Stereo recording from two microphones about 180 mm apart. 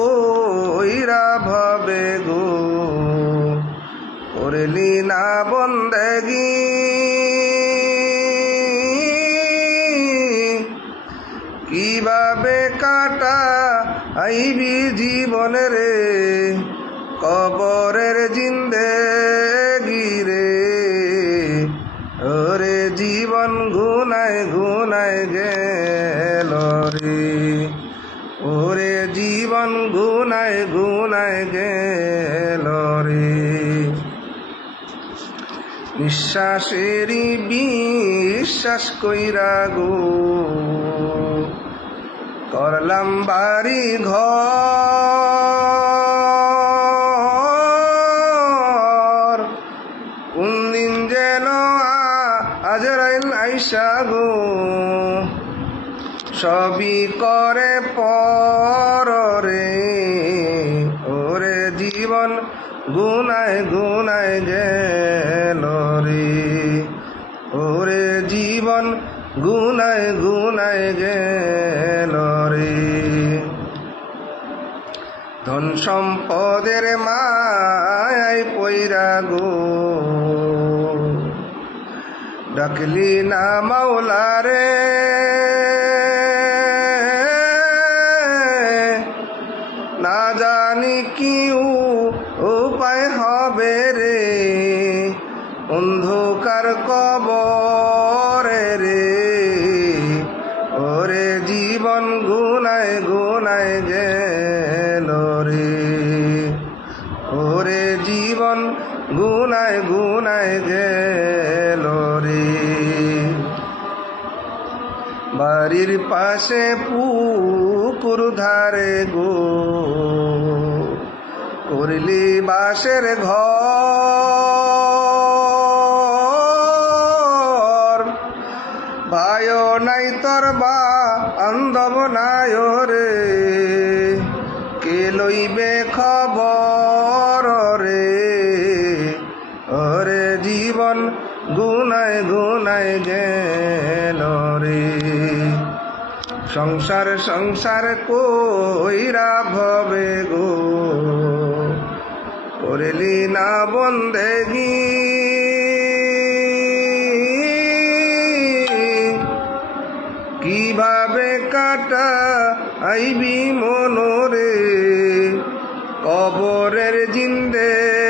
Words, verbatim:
ওইরা ভাবে গো করলি না বন্দেগি কিভাবে কাটা আইবি জীবন রে কবরের জিন্দেগি রে ওরে জীবন গুনায় গুনায় গেল রে ওরে জীবন গুনায় গুনায় গেল রে নিঃশ্বাসেরই বিশ্বাস কইরা গো করলাম বাড়ি ঘর কোন দিন যেন আজরাইল আইসা গো সবই করে পরে ওরে জীবন গুনায় গুনায় গেল রে ওরে জীবন গুনায় গুনায় গেল রে ধন সম্পদের মায়ায় পইরা গো ডাকলি না মাওলা রে না জানি কি উপায় হবে রে অন্ধকার কবরে রে ওরে জীবন গুনায় গুনায় গেল রে ওরে জীবন গুনায় গুনায় গেল রে বাড়ির পাশে পুকুর ধারে গো করলি বাঁশের ঘর ভাইও নাই তোর বা বান্ধব নাই রে কে লইবে খবর রে ওরে জীবন গুনায় গুনায় গেল রে সংসার সংসার কইরা ভবে গো করলি না বন্দেগি কিভাবে কাটা আইবি মনোরে কবরের জিন্দে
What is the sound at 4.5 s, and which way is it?
Mantra, 55° left (ahead or behind).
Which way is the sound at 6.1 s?
55° left (ahead or behind).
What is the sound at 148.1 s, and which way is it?
Mantra, 10° right (ahead or behind).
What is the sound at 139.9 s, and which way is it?
Mantra, 10° left (ahead or behind).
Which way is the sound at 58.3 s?
10° left (ahead or behind).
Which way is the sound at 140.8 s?
10° right (ahead or behind).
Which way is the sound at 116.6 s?
10° left (ahead or behind).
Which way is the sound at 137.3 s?
10° right (ahead or behind).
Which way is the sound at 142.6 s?
10° right (ahead or behind).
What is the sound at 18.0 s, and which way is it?
Mantra, 55° left (ahead or behind).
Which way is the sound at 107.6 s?
10° left (ahead or behind).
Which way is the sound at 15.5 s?
60° left (ahead or behind).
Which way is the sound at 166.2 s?
5° right (ahead or behind).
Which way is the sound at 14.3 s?
55° left (ahead or behind).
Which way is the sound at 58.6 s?
10° right (ahead or behind).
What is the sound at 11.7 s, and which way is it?
Mantra, 55° left (ahead or behind).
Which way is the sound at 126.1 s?
10° right (ahead or behind).